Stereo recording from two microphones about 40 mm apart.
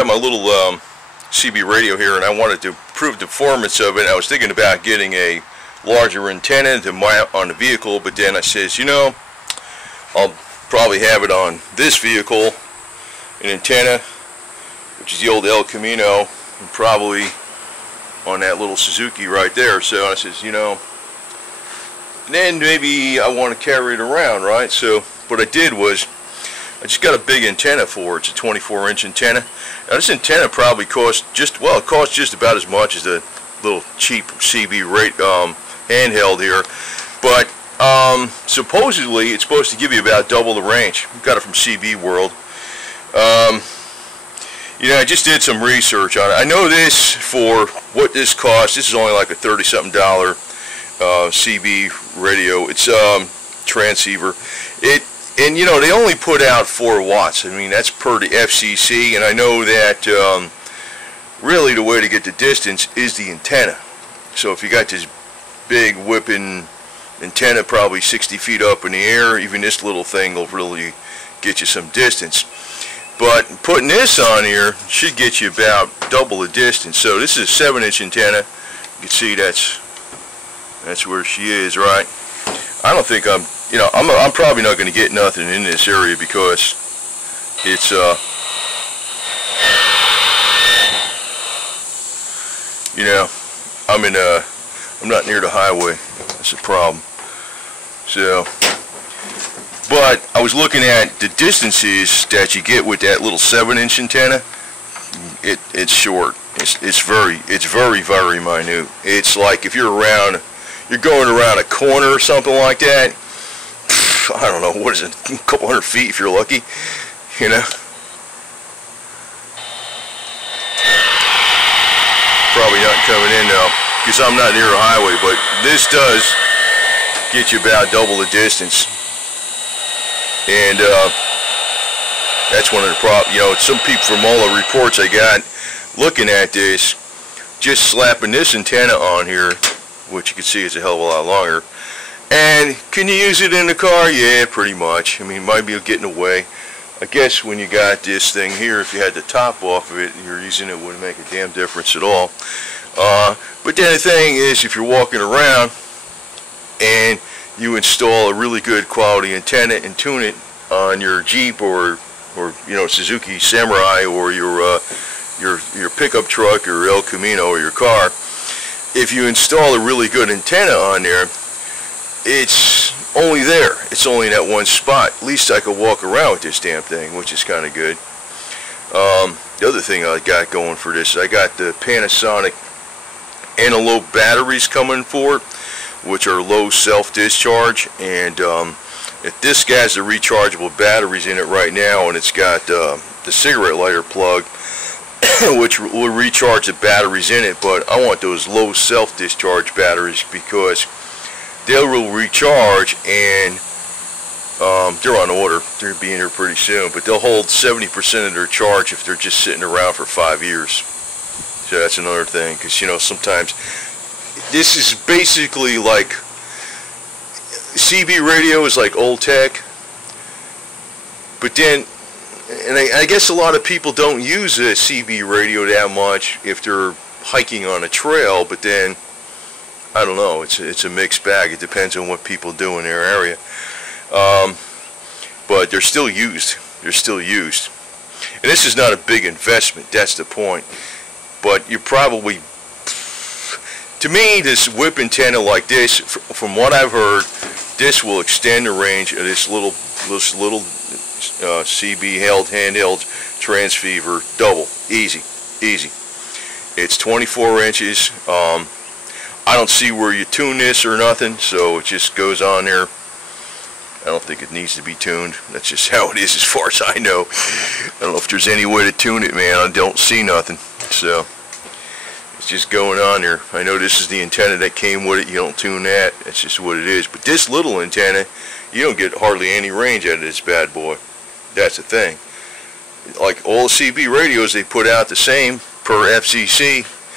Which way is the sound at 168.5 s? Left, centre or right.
Centre.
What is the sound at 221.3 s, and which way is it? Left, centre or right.
Speech, left.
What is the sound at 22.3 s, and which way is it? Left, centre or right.
Speech, centre.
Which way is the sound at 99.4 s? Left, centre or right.
Left.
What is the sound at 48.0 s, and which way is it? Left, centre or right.
Speech, centre.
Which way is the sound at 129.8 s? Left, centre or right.
Left.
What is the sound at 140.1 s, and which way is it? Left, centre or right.
Speech, centre.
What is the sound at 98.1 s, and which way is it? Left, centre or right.
Speech, left.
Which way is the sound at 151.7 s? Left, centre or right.
Left.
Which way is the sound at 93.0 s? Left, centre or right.
Left.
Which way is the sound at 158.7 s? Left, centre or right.
Centre.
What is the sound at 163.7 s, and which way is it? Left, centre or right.
Speech, left.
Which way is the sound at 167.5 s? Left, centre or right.
Left.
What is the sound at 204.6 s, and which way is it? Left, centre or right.
Speech, left.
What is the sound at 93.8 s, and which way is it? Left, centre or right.
Speech, centre.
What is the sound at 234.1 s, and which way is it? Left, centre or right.
Speech, left.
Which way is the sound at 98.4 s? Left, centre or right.
Left.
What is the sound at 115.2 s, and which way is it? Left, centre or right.
Speech, centre.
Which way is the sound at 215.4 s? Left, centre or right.
Centre.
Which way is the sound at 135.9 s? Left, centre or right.
Centre.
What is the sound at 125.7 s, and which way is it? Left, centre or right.
Hair dryer, centre.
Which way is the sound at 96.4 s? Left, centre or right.
Left.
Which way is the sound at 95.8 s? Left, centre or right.
Centre.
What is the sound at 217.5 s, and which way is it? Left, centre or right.
Speech, centre.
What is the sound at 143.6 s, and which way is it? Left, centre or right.
Speech, centre.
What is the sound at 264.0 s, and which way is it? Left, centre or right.
Speech, left.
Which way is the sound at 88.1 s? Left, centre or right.
Centre.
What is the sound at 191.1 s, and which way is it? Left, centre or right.
Speech, left.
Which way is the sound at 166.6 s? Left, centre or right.
Centre.